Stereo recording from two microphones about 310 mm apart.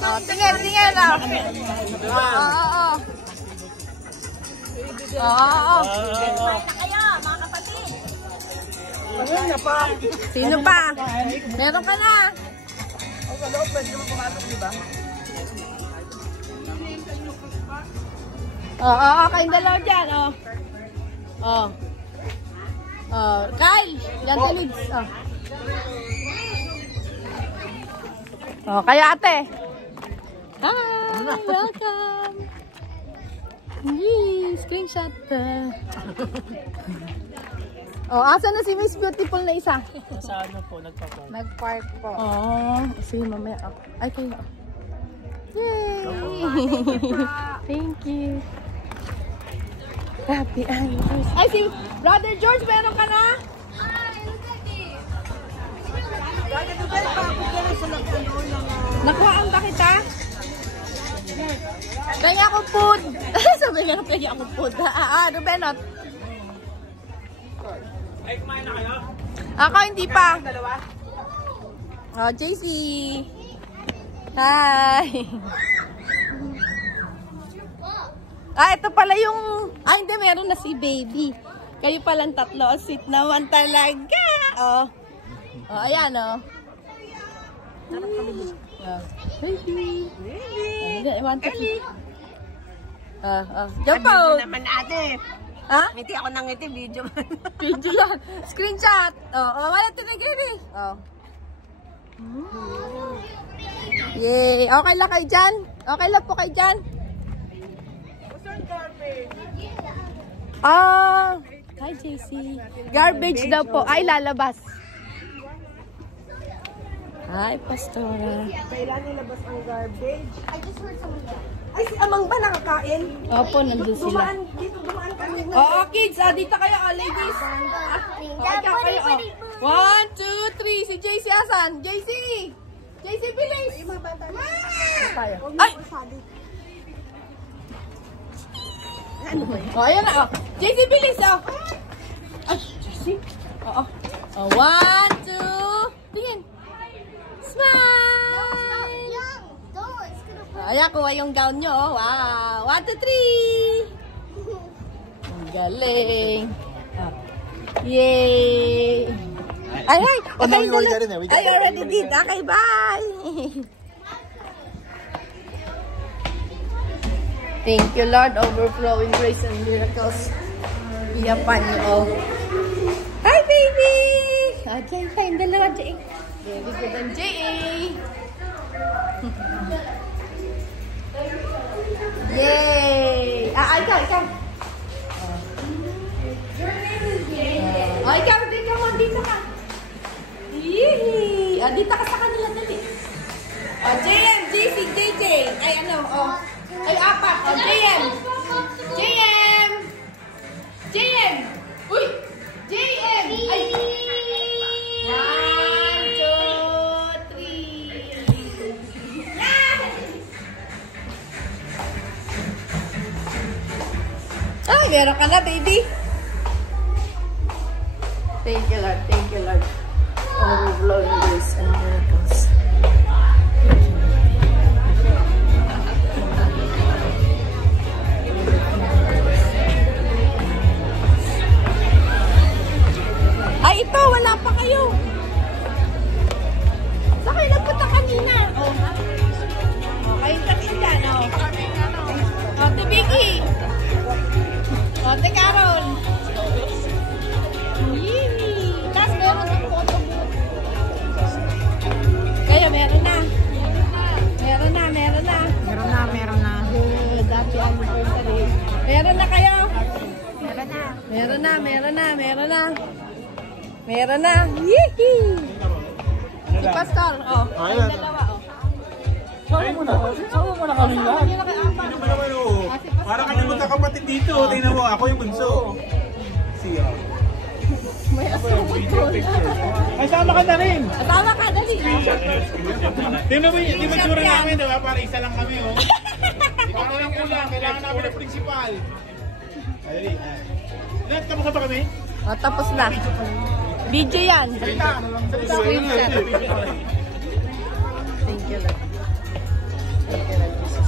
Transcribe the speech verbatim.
Oh, tingin, tingin lang. Oo, oo. Oo. Kayo, mga kapatid. Ayun na pa. Sino pa? Meron ka na. O, sa loob, pwede mo pumasok, di ba? Oo, oo, kayong dalaw dyan, oo. Oo. Oo, Kyle, yan tulods. Oo. Oo, kayo ate. Hi, welcome. Yee, screenshot. Oh, asa na si Miss Beautiful na isa? Sa ano po, nagpa-park. Nag-park po. Oh, sige mamaya. Oh. Ay, kayo. Yay! Thank you. Happy anniversary. Ay, si Brother George, meron ka na? Hi, look at this. Brother George, pakapit ka na sa nagkano ng... Nakuhaan ba kita? Kaya ako food. Sabi nga, kaya ako food. Ah, ano ba, not? Ay, kumain na kayo? Ako, hindi pa. Oh, J C. Hi. Ah, ito pala yung... Ah, hindi, meron na si baby. Kayo palang tatlo. Sweet naman talaga. Oh. Oh, ayan, oh. Oh. Baby. Baby. I want to see. Ah, ah. Jump out. Video naman ate. Ha? Ngiti ako nang ngiti, video. Video lang. Screenshot. Oh, oh, wala tinagin eh. Oh. Mm. Yay. Okay lang kayo dyan? Okay lang po kayo dyan? Ah. Hi, J C. Garbage daw po. Ay, lalabas. Hi, Pastora. Kailan nilabas ang garbage? I just heard someone that. Ay, si Amang ba nakakain? Opo, nandun sila. Dumaan, dito, dumaan kami. Oo, kids. Ah, dito kayo, oh, ladies. Ah, oh, kayo, oh. One, two, three. Si J C asan? J C! J C, bilis! Ay, mga bata. Ay! Ano ba yan? Oh, ayan na, oh. J C, bilis, oh. Ay, J C. Oo. Oh, one, two. Tingin. Smile! Ayan, kuha yung gown nyo. Oh. Wow! One, two, three! Ang galing! Oh. Yay! Ay, ay! Okay, I already did. Okay, bye! Thank you, Lord. Overflowing grace and miracles. Iyapan niyo all. Hi, baby! O, dyan tayong dalawa, J A. Very good ang J A. Yay! Ah, ikaw, ikaw. Oh, ikaw, ikaw mo, dito ka. Yee! Oh, dito ka sa kanila, dali. Oh, J M, J C, J J. Ay, ano, oh. Ay, apat. Oh, J M. J M. J M. Uy! J M. Ay. One, two, three. Ay, meron ka na, baby. Thank you, Lord. Thank you, Lord. Overflowing grace and miracles. Ay, ito. Wala pa kayo. Saan kayo nagpunta kanina? Oh, ha? Oh, kayong tatlo dyan, oh. Oh, Te Vicky. Oh, Te Carol. Yee! Tapos meron ng photo booth. Kayo, meron na. Meron na, meron na. Meron na, meron na. Good. Happy anniversary. Meron na kayo? Meron na. Meron na, meron na, meron na. Meron na. Yee! Si Pastor, oh. Ay, dalawa, oh. Sabi mo na. Sabi mo na kami lahat. Ano ba naman, oh. Parang kami magkakapatid dito. Tingnan mo, ako yung bunso. Siya. May asumot. Ay, sama ka na rin. Sama ka, dali. Tingnan mo yung matsura namin, diba? Para isa lang kami, oh. Ikaw lang kulang. Kailangan namin ng principal. Ay, dali. Tapos na ba kami? O, tapos na. D J yan. Screenshot. Thank you, Lord. Thank you, Lord.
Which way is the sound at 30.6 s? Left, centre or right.
Centre.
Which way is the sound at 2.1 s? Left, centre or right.
Centre.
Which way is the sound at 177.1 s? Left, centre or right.
Centre.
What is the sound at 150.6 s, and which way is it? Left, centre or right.
Speech, centre.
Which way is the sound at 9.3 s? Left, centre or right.
Centre.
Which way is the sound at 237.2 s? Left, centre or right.
Centre.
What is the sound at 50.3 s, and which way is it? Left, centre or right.
Speech, centre.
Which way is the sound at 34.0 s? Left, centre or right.
Centre.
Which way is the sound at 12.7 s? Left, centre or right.
Right.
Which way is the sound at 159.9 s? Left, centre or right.
Centre.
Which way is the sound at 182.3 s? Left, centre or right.
Centre.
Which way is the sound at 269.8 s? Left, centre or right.
Centre.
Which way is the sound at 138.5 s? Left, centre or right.
Centre.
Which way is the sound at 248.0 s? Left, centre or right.
Centre.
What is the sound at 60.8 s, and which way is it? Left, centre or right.
Music, centre.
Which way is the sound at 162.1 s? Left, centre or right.
Centre.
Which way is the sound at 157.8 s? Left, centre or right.
Left.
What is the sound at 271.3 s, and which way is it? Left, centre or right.
Speech, centre.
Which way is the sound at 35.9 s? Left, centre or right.
Centre.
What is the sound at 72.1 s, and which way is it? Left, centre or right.
A woman's voice, centre.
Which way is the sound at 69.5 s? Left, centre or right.
Centre.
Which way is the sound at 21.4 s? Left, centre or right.
Centre.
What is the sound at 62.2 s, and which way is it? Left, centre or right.
A woman's voice, centre.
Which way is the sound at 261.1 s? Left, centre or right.
Left.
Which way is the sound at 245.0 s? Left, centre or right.
Left.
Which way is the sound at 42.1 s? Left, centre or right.
Centre.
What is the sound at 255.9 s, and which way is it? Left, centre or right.
Music, centre.